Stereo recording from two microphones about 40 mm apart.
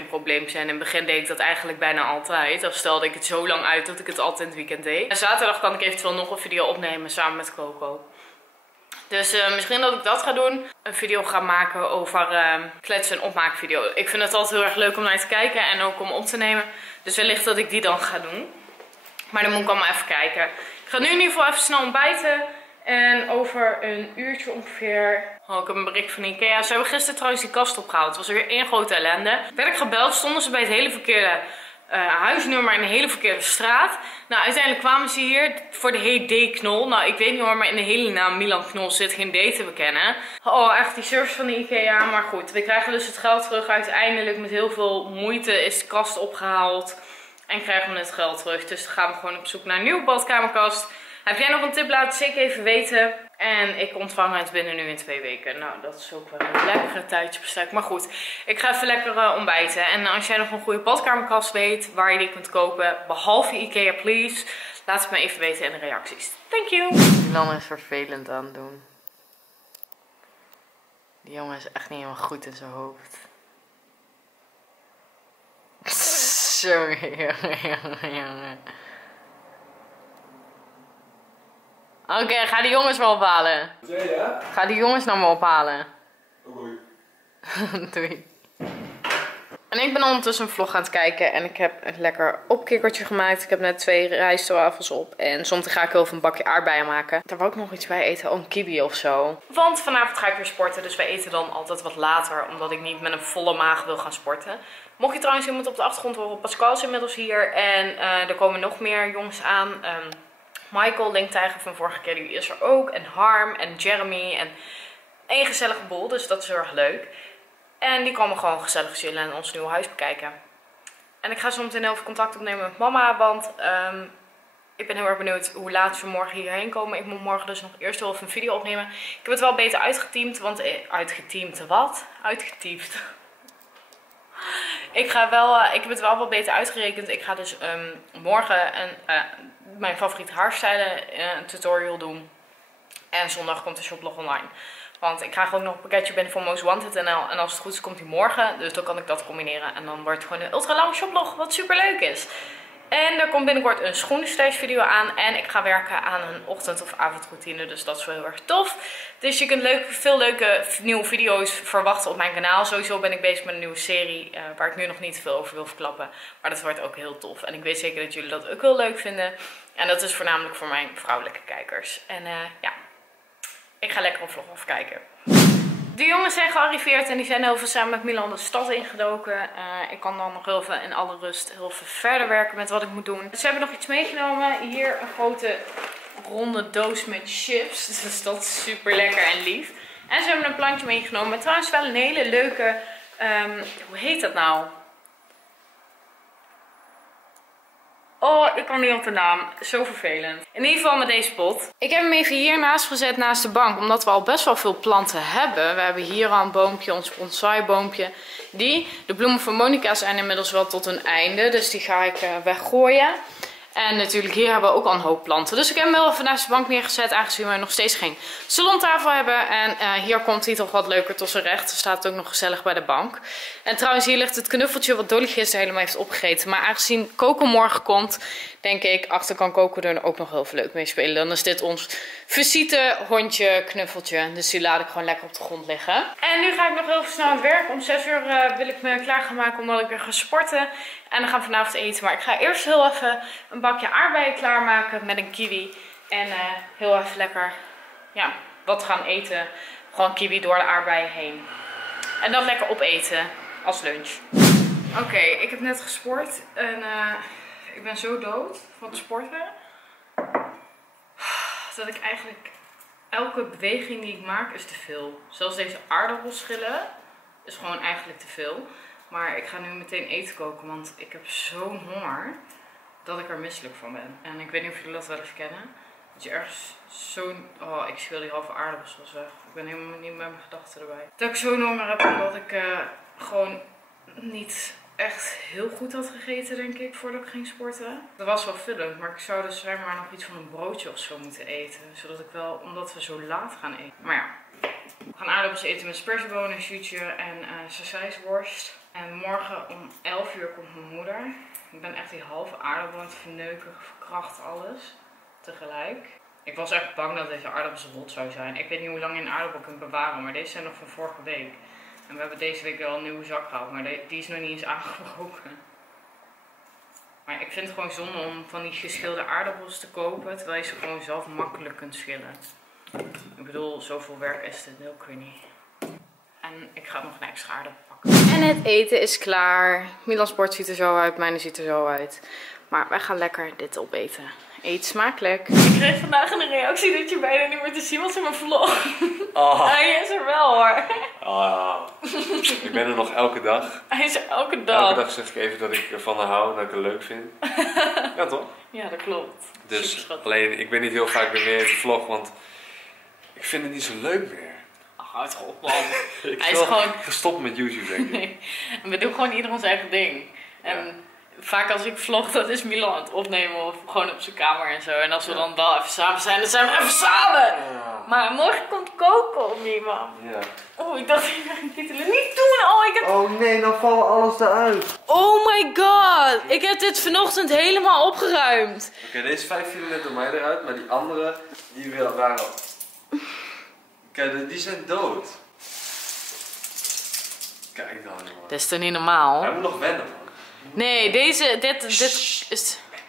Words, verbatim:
Een probleem zijn. In het begin deed ik dat eigenlijk bijna altijd. Dan stelde ik het zo lang uit dat ik het altijd in het weekend deed. En zaterdag kan ik eventueel nog een video opnemen samen met Coco. Dus uh, misschien dat ik dat ga doen. Een video ga maken over uh, kletsen en opmaakvideo. Ik vind het altijd heel erg leuk om naar te kijken en ook om op te nemen. Dus wellicht dat ik die dan ga doen. Maar dan moet ik allemaal even kijken. Ik ga nu in ieder geval even snel ontbijten. En over een uurtje ongeveer... Oh, ik heb een bericht van Ikea. Ze hebben gisteren trouwens die kast opgehaald. Het was weer één grote ellende. Werd ik gebeld, stonden ze bij het hele verkeerde uh, huisnummer in een hele verkeerde straat. Nou, uiteindelijk kwamen ze hier voor de H D Knol. Nou, ik weet niet hoor, maar in de hele naam Milan Knol zit geen D te bekennen. Oh, echt die service van de Ikea. Maar goed, we krijgen dus het geld terug. Uiteindelijk met heel veel moeite is de kast opgehaald. En krijgen we het geld terug. Dus dan gaan we gewoon op zoek naar een nieuwe badkamerkast. Heb jij nog een tip? Laat het zeker even weten. En ik ontvang het binnen nu in twee weken. Nou, dat is ook wel een lekkere tijdje bestek. Maar goed, ik ga even lekker uh, ontbijten. En als jij nog een goede badkamerkast weet waar je die kunt kopen, behalve Ikea please, laat het me even weten in de reacties. Thank you! Milan is vervelend aan het doen. Die jongen is echt niet helemaal goed in zijn hoofd. Sorry, jongen, jongen, jongen. Oké, okay, ga die jongens maar ophalen. Wat zei je? Ga die jongens nou maar ophalen. Doei. Doei. En ik ben ondertussen een vlog aan het kijken en ik heb een lekker opkikkertje gemaakt. Ik heb net twee rijstwafels op en soms ga ik heel veel een bakje aardbeien maken. Daar wou ik nog iets bij eten, oh, een kiwi of zo. Want vanavond ga ik weer sporten, dus wij eten dan altijd wat later, omdat ik niet met een volle maag wil gaan sporten. Mocht je trouwens iemand op de achtergrond horen, Pascal is inmiddels hier en uh, er komen nog meer jongens aan. Um, Michael, Linktijger van vorige keer, die is er ook. En Harm en Jeremy en één gezellige boel, dus dat is heel erg leuk. En die komen gewoon gezellig chillen en ons nieuwe huis bekijken. En ik ga zo meteen heel veel contact opnemen met mama, want um, ik ben heel erg benieuwd hoe laat ze morgen hierheen komen. Ik moet morgen dus nog eerst wel even een video opnemen. Ik heb het wel beter uitgeteamd, want... Eh, uitgeteamd, wat? Uitgeteamd. Ik ga wel, uh, ik heb het wel wat beter uitgerekend. Ik ga dus um, morgen een, uh, mijn favoriete haarstijlen uh, een tutorial doen. En zondag komt de shoplog online. Want ik krijg ook nog een pakketje binnen voor Most Wanted punt n l. En als het goed is komt die morgen. Dus dan kan ik dat combineren. En dan wordt het gewoon een ultra lange shoplog. Wat super leuk is. En er komt binnenkort een schoenenstash video aan. En ik ga werken aan een ochtend- of avondroutine. Dus dat is wel heel erg tof. Dus je kunt leuk, veel leuke nieuwe video's verwachten op mijn kanaal. Sowieso ben ik bezig met een nieuwe serie. Uh, waar ik nu nog niet te veel over wil verklappen. Maar dat wordt ook heel tof. En ik weet zeker dat jullie dat ook heel leuk vinden. En dat is voornamelijk voor mijn vrouwelijke kijkers. En uh, ja, ik ga lekker een vlog afkijken. De jongens zijn gearriveerd en die zijn heel veel samen met Milan de stad ingedoken. Uh, ik kan dan nog heel veel in alle rust heel veel verder werken met wat ik moet doen. Ze hebben nog iets meegenomen. Hier een grote ronde doos met chips. Dus dat is super lekker en lief. En ze hebben een plantje meegenomen. Trouwens wel een hele leuke, um, hoe heet dat nou? Oh, ik kwam niet op de naam. Zo vervelend. In ieder geval met deze pot. Ik heb hem even hiernaast gezet naast de bank. Omdat we al best wel veel planten hebben. We hebben hier al een boompje, ons bonsaiboompje. Die, de bloemen van Monica zijn inmiddels wel tot een einde. Dus die ga ik uh, weggooien. En natuurlijk hier hebben we ook al een hoop planten. Dus ik heb hem wel even naast de bank neergezet. Aangezien we nog steeds geen salontafel hebben. En uh, hier komt hij toch wat leuker tot zijn recht. Er staat ook nog gezellig bij de bank. En trouwens hier ligt het knuffeltje wat Dolly gisteren helemaal heeft opgegeten. Maar aangezien Coco morgen komt. Denk ik, achter kan Coco er ook nog heel veel leuk mee spelen. Dan is dit ons visite hondje knuffeltje. Dus die laat ik gewoon lekker op de grond liggen. En nu ga ik nog heel snel aan het werk. Om zes uur uh, wil ik me klaar gaan maken omdat ik weer ga sporten. En dan gaan we vanavond eten. Maar ik ga eerst heel even een bakje aardbeien klaarmaken met een kiwi. En uh, heel even lekker ja, wat gaan eten. Gewoon kiwi door de aardbeien heen. En dan lekker opeten als lunch. Oké, okay, ik heb net gesport. En uh, ik ben zo dood van het sporten. Dat ik eigenlijk elke beweging die ik maak is te veel. Zelfs deze aardappelschillen is gewoon eigenlijk te veel. Maar ik ga nu meteen eten koken, want ik heb zo'n honger dat ik er misselijk van ben. En ik weet niet of jullie dat wel eens kennen. Dat je ergens zo'n... Oh, ik schil die halve aardappels weg. Ik ben helemaal niet met mijn gedachten erbij. Dat ik zo'n honger heb omdat ik uh, gewoon niet echt heel goed had gegeten, denk ik, voordat ik ging sporten. Dat was wel vullend, maar ik zou dus schijnbaar nog iets van een broodje of zo moeten eten. Zodat ik wel, omdat we zo laat gaan eten. Maar ja, we gaan aardappels eten met sperziebonen, shootje en uh, sausijsworst. En morgen om elf uur komt mijn moeder. Ik ben echt die halve aardappel aan het verneuken, verkracht alles tegelijk. Ik was echt bang dat deze aardappels rot zou zijn. Ik weet niet hoe lang je een aardappel kunt bewaren, maar deze zijn nog van vorige week. En we hebben deze week wel een nieuwe zak gehaald, maar die is nog niet eens aangebroken. Maar ik vind het gewoon zonde om van die geschilde aardappels te kopen, terwijl je ze gewoon zelf makkelijk kunt schillen. Ik bedoel, zoveel werk is het ook weer niet. En ik ga nog een extra aardappel pakken. En het eten is klaar. Milans bord ziet er zo uit, mijne ziet er zo uit. Maar wij gaan lekker dit opeten. Eet smakelijk. Ik kreeg vandaag een reactie dat je bijna niet meer te zien was in mijn vlog. Oh. Hij is er wel hoor. Oh. Ik ben er nog elke dag. Hij is er elke dag. Elke dag zeg ik even dat ik ervan hou en dat ik het leuk vind. Ja toch? Ja, dat klopt. Dus alleen, ik ben niet heel vaak meer in de vlog, want ik vind het niet zo leuk meer. Houd op man. Ik Hij is gewoon gestopt met YouTube denk ik. Nee. We doen gewoon ieder ons eigen ding. En ja. Vaak als ik vlog, dat is Milan aan het opnemen of gewoon op zijn kamer en zo. En als we ja. dan wel even samen zijn, dan zijn we even samen. Ja. Maar morgen komt Coco op niemand. Ja. Oh, ik dacht ik ging titelen. Niet doen! Oh, ik heb... oh nee, dan valt alles eruit. Oh my god! Ik heb dit vanochtend helemaal opgeruimd. Oké, okay, deze vijf vielen net door mij eruit, maar die andere, die waren... Kijk, die zijn dood. Kijk dan, jongen. Dat is toch niet normaal? Hij moet nog wennen, man. Nee, deze, dit, dit is...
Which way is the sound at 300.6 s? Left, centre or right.
Centre.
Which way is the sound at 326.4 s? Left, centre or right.
Centre.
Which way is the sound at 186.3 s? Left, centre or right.
Centre.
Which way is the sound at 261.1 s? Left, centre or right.
Centre.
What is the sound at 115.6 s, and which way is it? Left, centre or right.
Speech, centre.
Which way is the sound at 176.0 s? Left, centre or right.
Centre.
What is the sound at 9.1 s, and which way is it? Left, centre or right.
Speech, centre.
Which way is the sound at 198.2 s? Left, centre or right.
Centre.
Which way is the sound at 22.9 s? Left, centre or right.
Centre.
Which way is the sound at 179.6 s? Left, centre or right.
Centre.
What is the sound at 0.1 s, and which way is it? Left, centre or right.
Speech, centre.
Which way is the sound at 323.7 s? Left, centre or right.
Centre.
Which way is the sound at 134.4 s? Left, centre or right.
Centre.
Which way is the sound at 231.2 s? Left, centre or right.
Centre.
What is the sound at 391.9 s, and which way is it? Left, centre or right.
A woman's voice, centre.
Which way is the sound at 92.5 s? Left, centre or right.
Centre.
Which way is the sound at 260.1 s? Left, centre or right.
Centre.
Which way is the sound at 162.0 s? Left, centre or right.
Centre.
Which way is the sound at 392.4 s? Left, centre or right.
Centre.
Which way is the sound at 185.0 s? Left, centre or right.
Centre.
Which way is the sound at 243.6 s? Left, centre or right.
Centre.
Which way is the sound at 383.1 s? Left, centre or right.
Centre.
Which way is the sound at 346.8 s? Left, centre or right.
Centre.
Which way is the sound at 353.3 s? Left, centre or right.
Centre.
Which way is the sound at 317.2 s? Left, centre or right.
Centre.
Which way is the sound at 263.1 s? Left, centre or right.
Centre.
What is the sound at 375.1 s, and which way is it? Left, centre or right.
A woman's voice, centre.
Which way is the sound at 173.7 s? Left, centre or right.
Centre.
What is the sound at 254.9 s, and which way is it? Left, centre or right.
A woman's voice, centre.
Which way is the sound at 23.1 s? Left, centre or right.
Centre.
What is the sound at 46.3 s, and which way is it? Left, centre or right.
Speech, centre.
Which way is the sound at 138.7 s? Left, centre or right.
Centre.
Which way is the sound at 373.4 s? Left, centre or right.
Centre.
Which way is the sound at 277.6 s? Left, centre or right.
Centre.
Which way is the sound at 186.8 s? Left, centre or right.
Centre.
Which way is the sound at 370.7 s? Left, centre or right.
Centre.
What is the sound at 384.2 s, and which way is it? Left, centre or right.
A woman's voice, centre.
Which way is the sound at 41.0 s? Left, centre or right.
Centre.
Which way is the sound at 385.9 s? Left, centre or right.
Centre.